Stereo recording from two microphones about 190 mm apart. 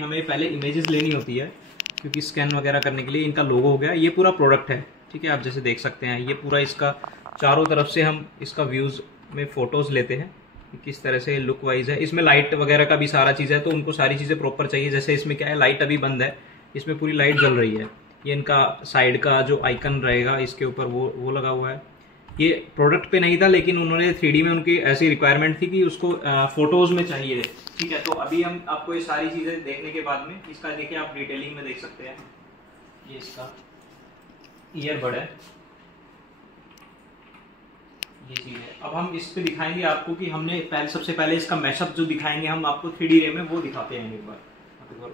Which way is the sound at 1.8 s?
65° left (ahead or behind).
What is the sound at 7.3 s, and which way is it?
Speech, 55° left (ahead or behind).